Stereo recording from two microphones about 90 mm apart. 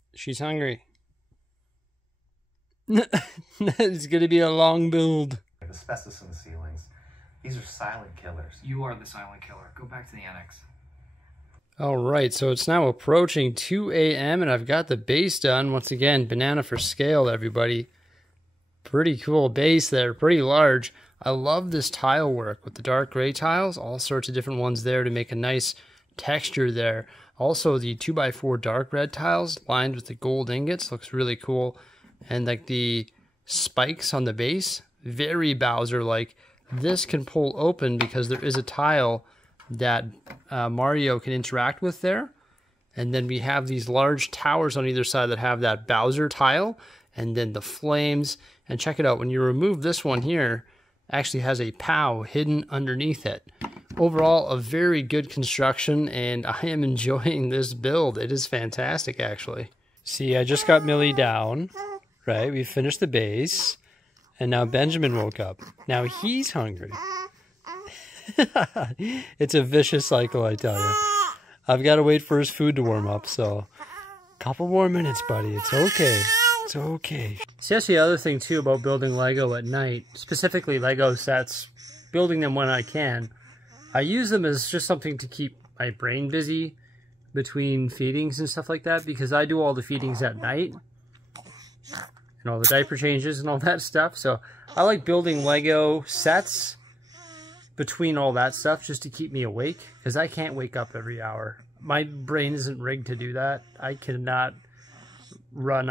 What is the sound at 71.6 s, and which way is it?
Speech, 5° right (ahead or behind).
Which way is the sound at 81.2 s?
10° right (ahead or behind).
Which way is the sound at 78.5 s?
45° right (ahead or behind).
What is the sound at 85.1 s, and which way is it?
Speech, 40° right (ahead or behind).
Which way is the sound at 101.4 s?
15° right (ahead or behind).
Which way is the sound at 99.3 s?
35° right (ahead or behind).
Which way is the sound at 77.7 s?
35° right (ahead or behind).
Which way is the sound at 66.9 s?
45° right (ahead or behind).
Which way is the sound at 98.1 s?
30° right (ahead or behind).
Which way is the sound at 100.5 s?
40° right (ahead or behind).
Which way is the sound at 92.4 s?
35° right (ahead or behind).